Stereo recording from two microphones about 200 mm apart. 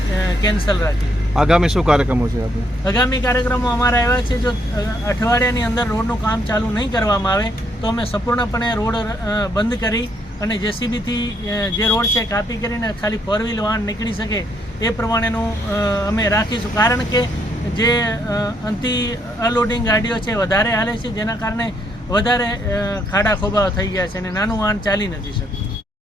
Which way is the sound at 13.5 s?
20° left (ahead or behind).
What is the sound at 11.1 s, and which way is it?
Speech, 20° left (ahead or behind).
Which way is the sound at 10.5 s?
65° left (ahead or behind).